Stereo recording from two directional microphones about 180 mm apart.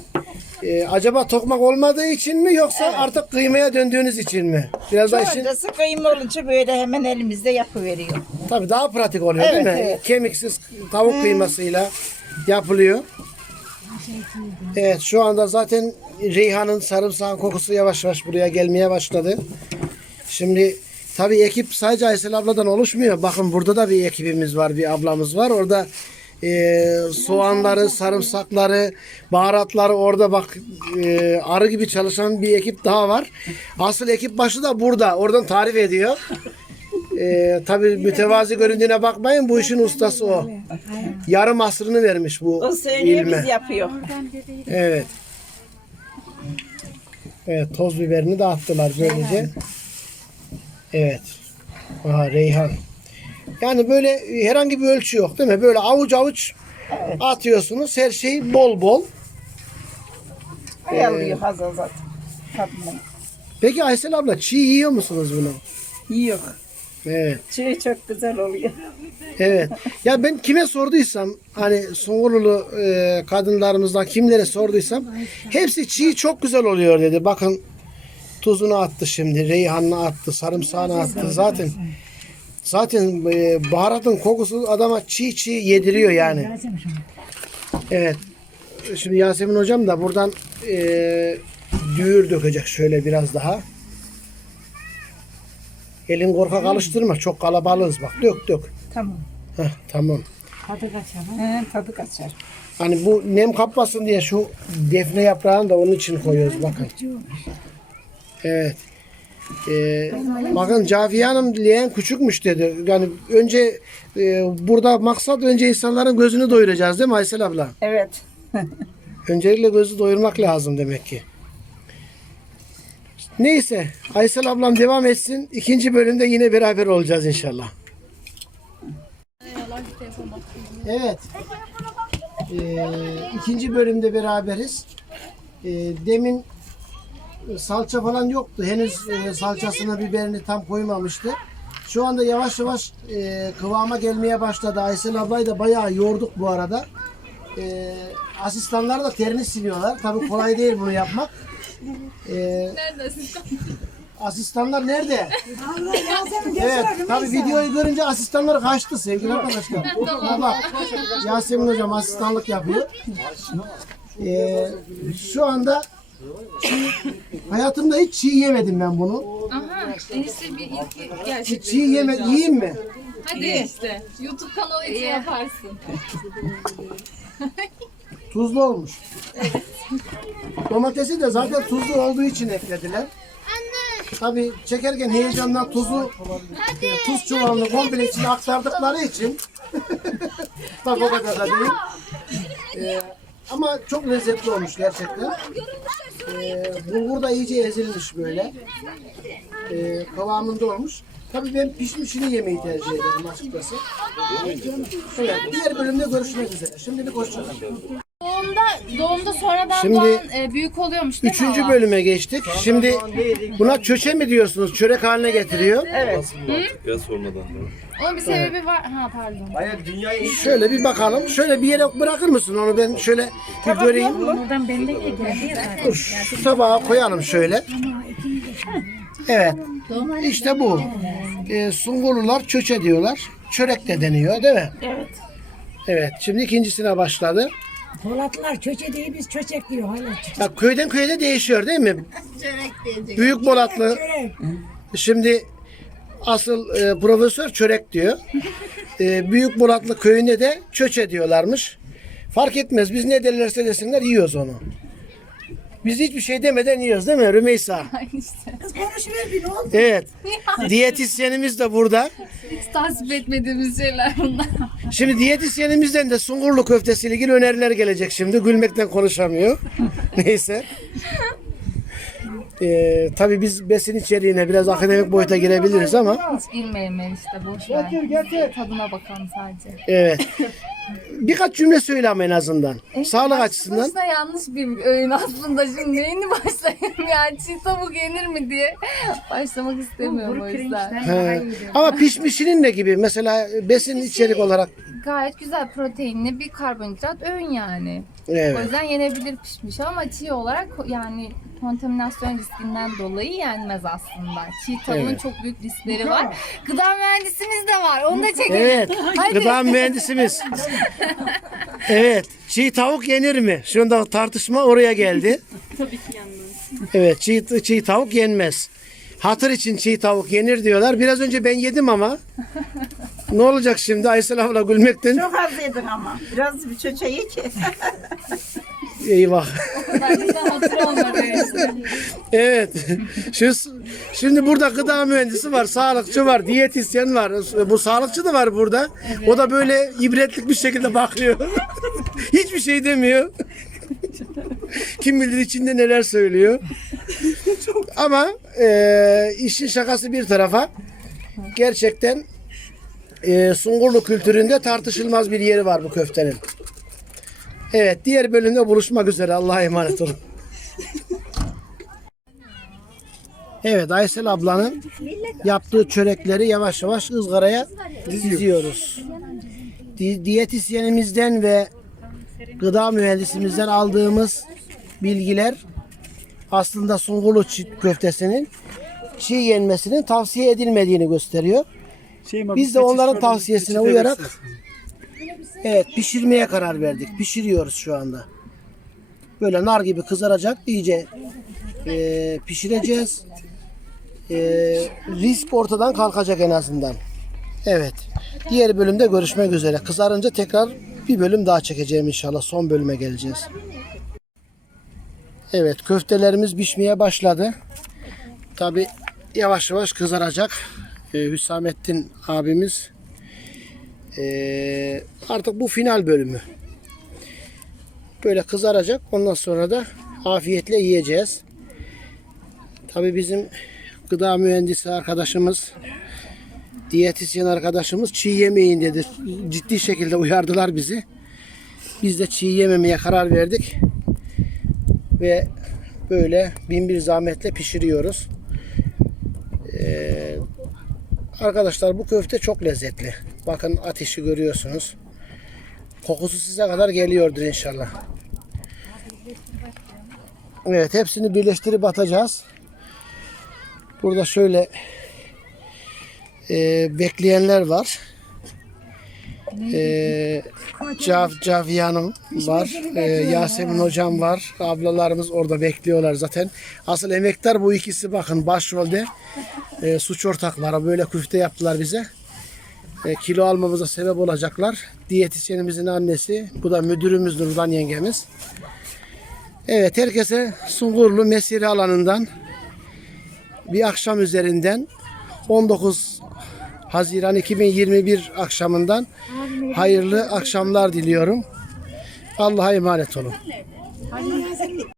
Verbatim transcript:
Ee, acaba tokmak olmadığı için mi yoksa evet. artık kıymaya döndüğünüz için mi? Biraz daha işin... kıyma olunca böyle hemen elimizde yapıveriyor. Tabii daha pratik oluyor evet, değil mi? Evet. Kemiksiz tavuk hmm. kıymasıyla yapılıyor. Evet şu anda zaten reyhanın sarımsağın kokusu yavaş yavaş buraya gelmeye başladı. Şimdi tabii ekip sadece Aysel abladan oluşmuyor. Bakın burada da bir ekibimiz var, bir ablamız var. Orada e, soğanları, sarımsakları, baharatları orada bak e, arı gibi çalışan bir ekip daha var. Asıl ekip başı da burada. Oradan tarif ediyor. E, tabii mütevazi göründüğüne bakmayın. Bu işin ustası o. Yarım asrını vermiş bu o söylüyor, ilme. Biz yapıyor. Evet. Evet, toz biberini de attılar böylece. Evet. Aha reyhan. Yani böyle herhangi bir ölçü yok değil mi? Böyle avuç avuç evet. atıyorsunuz. Her şey bol bol. Ayarlıyor ee, hazır zaten. Tadına. Peki Aysel abla çiğ yiyor musunuz bunu? Yiyor. Evet. Çiğ çok güzel oluyor. Evet. Ya ben kime sorduysam hani Sungurlu e, kadınlarımızdan kimlere sorduysam hepsi çiğ çok güzel oluyor dedi. Bakın tuzunu attı şimdi, reyhanını attı, sarımsağını attı. Zaten zaten e, baharatın kokusu adama çiğ çiğ yediriyor yani. Evet. Şimdi Yasemin hocam da buradan e, düğür dökecek şöyle biraz daha. Elin korkak alıştırma. Çok kalabalığız bak. Dök dök. Tamam. Heh, tamam. Tadı kaçar. He, tadı kaçar. Hani bu nem kapmasın diye şu defne yaprağını da onun için koyuyoruz bakın. Evet. Ee, bakın Cafiye Hanım leğen küçükmüş dedi. Yani önce e, burada maksat önce insanların gözünü doyuracağız değil mi Aysel abla? Evet. Öncelikle gözü doyurmak lazım demek ki. Neyse Aysel ablam devam etsin. İkinci bölümde yine beraber olacağız inşallah. Evet. Ee, ikinci bölümde beraberiz. Ee, demin salça falan yoktu. Henüz e, salçasını, biberini tam koymamıştı. Şu anda yavaş yavaş e, kıvama gelmeye başladı. Aysel ablayı da bayağı yorduk bu arada. E, asistanlar da terini siliyorlar. Tabii kolay değil bunu yapmak. Ee, nerede asistan? Asistanlar nerede? Evet, tabii videoyu görünce asistanlar kaçtı sevgili arkadaşlar. Bak, Yasemin hocam asistanlık yapıyor. Ee, şu anda hayatımda hiç çiğ yemedim ben bunu. Aha, enişte bir ilk gerçekten. Çiğ yemedim, yiyeyim mi? Hadi işte, YouTube kanalı için yaparsın. Tuzlu olmuş. Domatesi de zaten tuzlu olduğu için eklediler. Tabii çekerken heyecandan tuzu, tuz çuvalını komple içine aktardıkları için tabii o kadar da değil. Ee, ama çok lezzetli olmuş gerçekten. Ee, bulgur da iyice ezilmiş böyle. Ee, kıvamında olmuş. Tabii ben pişmişini yemeyi tercih ederim açıkçası. Evet, diğer bölümde görüşmek üzere. Şimdilik hoşçakalın. Doğumda, doğumda sonradan Şimdi, doğan e, büyük oluyormuş değil mi? Üçüncü bölüme geçtik. Şimdi buna çöçe mi diyorsunuz? Çörek haline getiriyor. Evet. Ya sonradan. Onun bir sebebi evet. var. Ha pardon. Şöyle bir bakalım. Şöyle bir yere bırakır mısın onu ben şöyle bir göreyim. Oradan ben de Dur, şu tabağa koyalım şöyle. Evet. İşte bu. Ee, Sungurlular çöçe diyorlar. Çörek de deniyor değil mi? Evet. Evet. Şimdi ikincisine başladı. Polatlar çöçe değil biz çöçek diyor hala. Ya köyden köye de değişiyor değil mi? Çörek diyecek. Büyük Polatlı. Çörek. Şimdi asıl e, profesör çörek diyor. E, Büyük Polatlı köyünde de çöçe diyorlarmış. Fark etmez biz ne derlerse desinler yiyoruz onu. Biz hiçbir şey demeden yiyoruz değil mi Rümeysa? işte. Kız konuşuver bir ne oldu? Evet. Diyetisyenimiz de burada. Hiç tasvip etmediğimiz şeyler bunlar. Şimdi diyetisyenimizden de Sungurlu köftesiyle ilgili öneriler gelecek şimdi. Gülmekten konuşamıyor. Neyse. Ee, tabii biz besin içeriğine biraz akademik boyuta girebiliriz ama. Hiç girmeyelim işte boş ver. Getir, getir. Tadına bakalım sadece. Evet. Birkaç cümle söyle ama en azından. E, Sağlık açısından. Başına yanlış bir öğün aslında. Şimdi neyini başlayayım ya? Çiğ tavuk yenir mi diye başlamak istemiyorum o yüzden. Ama pişmişinin ne gibi? Mesela besin Pişi, içerik olarak. Gayet güzel proteinli bir karbonhidrat öğün yani. Evet. O yüzden yenebilir pişmiş ama çiğ olarak yani kontaminasyon riskinden dolayı yenmez aslında. Çiğ tavuğun evet. çok büyük riskleri var. Gıda mühendisimiz de var. Onu da çekelim. Evet. Gıda mühendisimiz. Evet. Çiğ tavuk yenir mi? Şu anda tartışma oraya geldi. Tabii ki yenmez. Evet. Çiğ, çiğ tavuk yenmez. Hatır için çiğ tavuk yenir diyorlar. Biraz önce ben yedim ama. Ne olacak şimdi Aysel abla gülmekten? Çok az yedin ama. Biraz bir çöçe ye ki. Eyvah. Evet. Şu, şimdi burada gıda mühendisi var, sağlıkçı var, diyetisyen var. Bu sağlıkçı da var burada. Evet. O da böyle ibretlik bir şekilde bakıyor. Hiçbir şey demiyor. Kim bilir içinde neler söylüyor. Ama e, işin şakası bir tarafa. Gerçekten e, Sungurlu kültüründe tartışılmaz bir yeri var bu köftenin. Evet, diğer bölümde buluşmak üzere. Allah'a emanet olun. Evet, Aysel ablanın yaptığı çörekleri yavaş yavaş ızgaraya diziyoruz. Di- diyetisyenimizden ve gıda mühendisimizden aldığımız bilgiler aslında Sungurlu köftesinin çiğ yenmesinin tavsiye edilmediğini gösteriyor. Biz de onların tavsiyesine uyarak evet pişirmeye karar verdik. Pişiriyoruz şu anda. Böyle nar gibi kızaracak. İyice e, pişireceğiz. E, risk ortadan kalkacak en azından. Evet. Diğer bölümde görüşmek üzere. Kızarınca tekrar bir bölüm daha çekeceğim inşallah. Son bölüme geleceğiz. Evet. Köftelerimiz pişmeye başladı. Tabi yavaş yavaş kızaracak. E, Hüsamettin abimiz Ee, artık bu final bölümü. Böyle kızaracak. Ondan sonra da afiyetle yiyeceğiz. Tabii bizim gıda mühendisi arkadaşımız, diyetisyen arkadaşımız çiğ yemeyin dedi. Ciddi şekilde uyardılar bizi. Biz de çiğ yememeye karar verdik. Ve böyle bin bir zahmetle pişiriyoruz. Ee, Arkadaşlar bu köfte çok lezzetli. Bakın ateşi görüyorsunuz. Kokusu size kadar geliyordur inşallah. Evet, hepsini birleştirip atacağız. Burada şöyle e, bekleyenler var. E, Cav, Caviye Hanım var. E, Yasemin hocam var. Ablalarımız orada bekliyorlar zaten. Asıl emektar bu ikisi, bakın başrolde. E, suç ortakları böyle köfte yaptılar bize. E, kilo almamıza sebep olacaklar. Diyetisyenimizin annesi. Bu da müdürümüz Nurdan yengemiz. Evet, herkese Sungurlu mesire alanından bir akşam üzerinden on dokuz Haziran iki bin yirmi bir akşamından hayırlı akşamlar diliyorum. Allah'a emanet olun.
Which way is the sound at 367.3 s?
5° left (ahead or behind).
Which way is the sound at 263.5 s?
60° left (ahead or behind).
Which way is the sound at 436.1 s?
10° left (ahead or behind).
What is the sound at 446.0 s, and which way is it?
Speech, 10° left (ahead or behind).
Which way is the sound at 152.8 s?
65° left (ahead or behind).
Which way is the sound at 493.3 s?
35° right (ahead or behind).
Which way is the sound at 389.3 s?
5° left (ahead or behind).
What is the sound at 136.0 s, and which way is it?
A man's voice, 20° left (ahead or behind).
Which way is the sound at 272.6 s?
10° left (ahead or behind).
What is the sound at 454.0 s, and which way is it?
Speech, 10° left (ahead or behind).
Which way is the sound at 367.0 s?
20° left (ahead or behind).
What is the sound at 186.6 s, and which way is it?
A child's voice, 30° right (ahead or behind).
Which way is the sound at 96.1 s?
10° left (ahead or behind).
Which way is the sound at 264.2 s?
40° left (ahead or behind).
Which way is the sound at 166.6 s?
35° left (ahead or behind).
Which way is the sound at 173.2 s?
65° left (ahead or behind).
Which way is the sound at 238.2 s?
50° right (ahead or behind).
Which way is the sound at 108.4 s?
5° left (ahead or behind).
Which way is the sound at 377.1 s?
Centre (ahead or behind).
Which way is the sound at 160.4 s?
25° right (ahead or behind).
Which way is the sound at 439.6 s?
10° left (ahead or behind).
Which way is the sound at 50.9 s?
Centre (ahead or behind).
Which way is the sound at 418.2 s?
10° left (ahead or behind).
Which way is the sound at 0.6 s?
10° left (ahead or behind).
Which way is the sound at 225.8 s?
15° right (ahead or behind).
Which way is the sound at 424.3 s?
10° left (ahead or behind).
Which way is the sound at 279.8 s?
5° left (ahead or behind).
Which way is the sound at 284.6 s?
20° left (ahead or behind).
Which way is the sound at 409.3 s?
5° left (ahead or behind).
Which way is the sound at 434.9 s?
10° left (ahead or behind).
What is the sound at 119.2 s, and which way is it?
Speech, 5° left (ahead or behind).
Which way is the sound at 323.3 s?
5° left (ahead or behind).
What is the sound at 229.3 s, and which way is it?
Speech, 10° left (ahead or behind).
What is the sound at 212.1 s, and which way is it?
Speech, 5° left (ahead or behind).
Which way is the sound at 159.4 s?
65° left (ahead or behind).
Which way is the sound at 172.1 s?
15° left (ahead or behind).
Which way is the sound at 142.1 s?
15° left (ahead or behind).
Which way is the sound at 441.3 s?
10° left (ahead or behind).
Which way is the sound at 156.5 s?
20° left (ahead or behind).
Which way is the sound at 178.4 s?
15° left (ahead or behind).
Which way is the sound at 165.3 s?
15° left (ahead or behind).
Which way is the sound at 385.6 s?
5° left (ahead or behind).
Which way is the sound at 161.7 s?
20° left (ahead or behind).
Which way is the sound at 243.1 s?
Centre (ahead or behind).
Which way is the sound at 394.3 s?
5° left (ahead or behind).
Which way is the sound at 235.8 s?
10° left (ahead or behind).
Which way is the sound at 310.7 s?
50° right (ahead or behind).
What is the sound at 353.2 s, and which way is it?
Speech, 10° left (ahead or behind).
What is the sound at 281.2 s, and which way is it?
Speech, 5° left (ahead or behind).